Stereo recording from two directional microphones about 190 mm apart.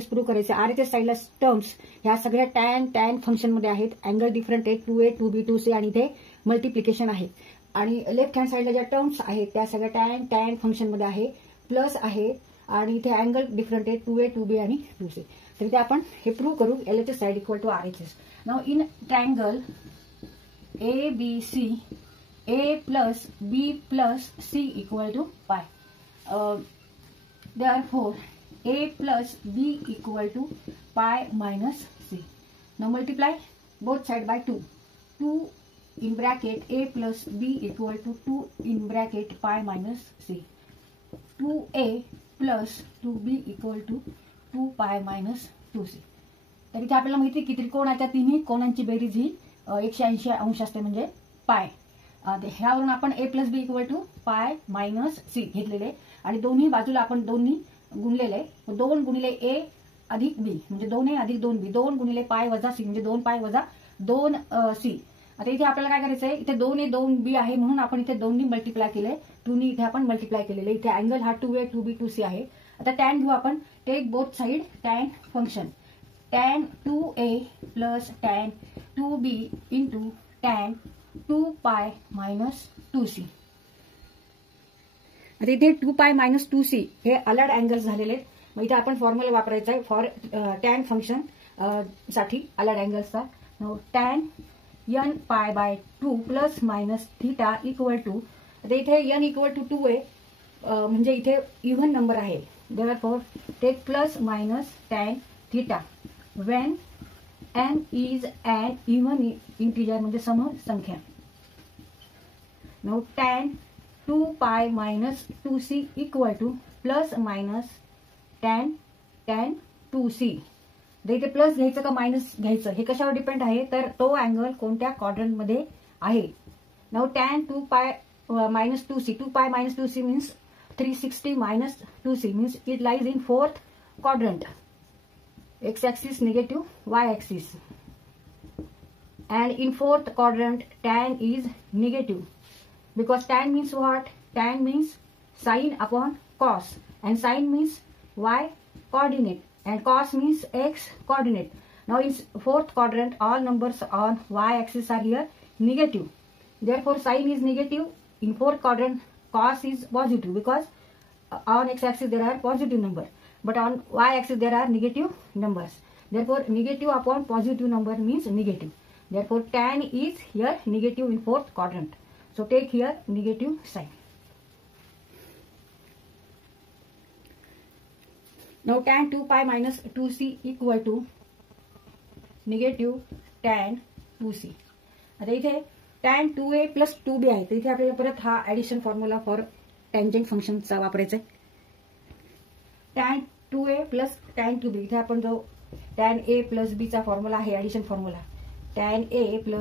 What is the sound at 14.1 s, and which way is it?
Speech, 40° right (ahead or behind).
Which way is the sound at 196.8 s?
35° right (ahead or behind).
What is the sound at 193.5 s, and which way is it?
Speech, 40° right (ahead or behind).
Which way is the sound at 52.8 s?
30° right (ahead or behind).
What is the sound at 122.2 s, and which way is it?
Speech, 20° right (ahead or behind).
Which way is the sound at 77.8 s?
20° right (ahead or behind).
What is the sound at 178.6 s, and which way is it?
Speech, 50° right (ahead or behind).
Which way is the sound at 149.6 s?
5° left (ahead or behind).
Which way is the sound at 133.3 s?
15° right (ahead or behind).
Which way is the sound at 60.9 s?
30° right (ahead or behind).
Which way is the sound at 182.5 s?
35° right (ahead or behind).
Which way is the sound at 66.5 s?
35° right (ahead or behind).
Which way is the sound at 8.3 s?
40° right (ahead or behind).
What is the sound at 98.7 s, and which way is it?
A woman's voice, 40° right (ahead or behind).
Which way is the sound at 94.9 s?
5° right (ahead or behind).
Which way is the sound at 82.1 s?
30° right (ahead or behind).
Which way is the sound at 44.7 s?
30° right (ahead or behind).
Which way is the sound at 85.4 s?
55° right (ahead or behind).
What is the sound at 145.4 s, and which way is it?
Speech, 5° left (ahead or behind).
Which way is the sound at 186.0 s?
45° right (ahead or behind).